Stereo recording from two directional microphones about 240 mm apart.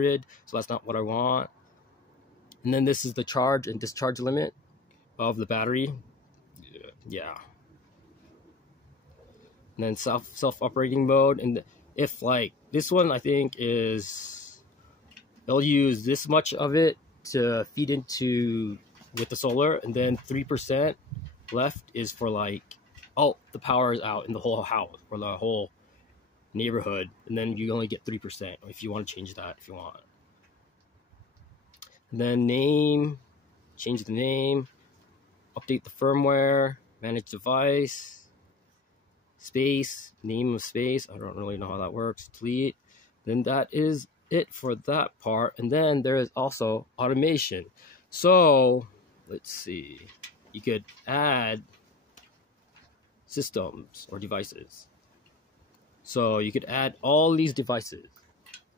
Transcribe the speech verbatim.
so that's not what I want. And then this is the charge and discharge limit of the battery. Yeah. And then self self operating mode, and if like this one I think is they'll use this much of it to feed into with the solar, and then three percent left is for like, oh, the power is out in the whole house or the whole neighborhood, and then you only get three percent if you want to change that if you want. And then name, change the name, update the firmware, manage device, space, name of space, I don't really know how that works, delete. Then that is it for that part. And then there is also automation. So let's see, you could add systems or devices. So you could add all these devices.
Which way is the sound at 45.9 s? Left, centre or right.
Centre.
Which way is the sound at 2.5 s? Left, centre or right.
Left.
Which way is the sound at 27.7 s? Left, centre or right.
Centre.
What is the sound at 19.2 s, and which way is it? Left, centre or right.
Speech, left.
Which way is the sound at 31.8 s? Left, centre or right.
Left.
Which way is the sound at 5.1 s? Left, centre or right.
Left.